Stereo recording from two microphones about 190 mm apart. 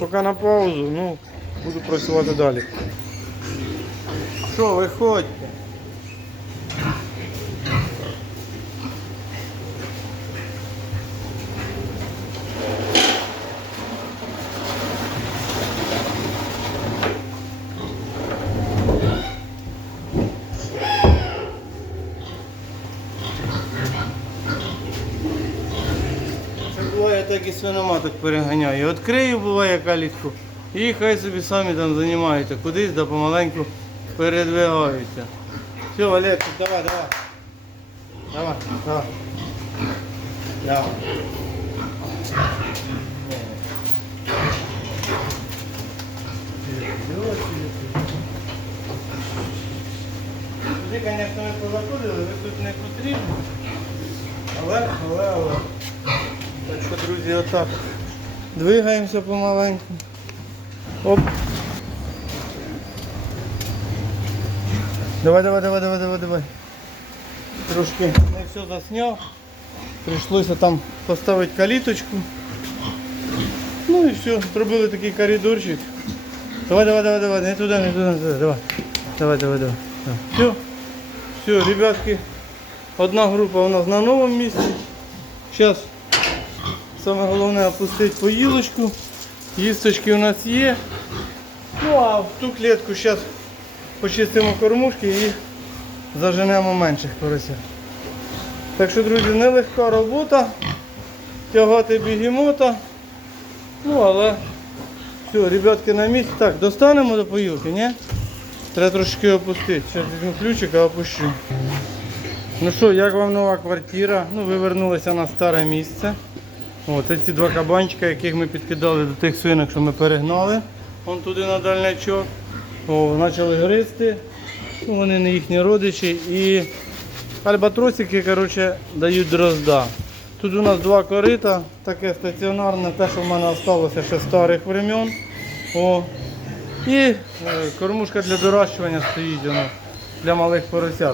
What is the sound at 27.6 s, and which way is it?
Speech, 20° left (ahead or behind).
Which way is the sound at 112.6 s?
5° right (ahead or behind).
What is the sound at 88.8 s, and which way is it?
Speech, 30° left (ahead or behind).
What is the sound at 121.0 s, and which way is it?
Speech, centre (ahead or behind).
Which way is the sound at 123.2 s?
25° left (ahead or behind).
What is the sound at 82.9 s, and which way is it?
Speech, 5° left (ahead or behind).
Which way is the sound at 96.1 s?
5° left (ahead or behind).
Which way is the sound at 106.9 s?
5° left (ahead or behind).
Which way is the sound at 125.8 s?
Centre (ahead or behind).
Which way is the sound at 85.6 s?
35° left (ahead or behind).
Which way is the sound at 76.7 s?
5° right (ahead or behind).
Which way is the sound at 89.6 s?
5° left (ahead or behind).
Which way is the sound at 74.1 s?
Centre (ahead or behind).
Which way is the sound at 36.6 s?
35° right (ahead or behind).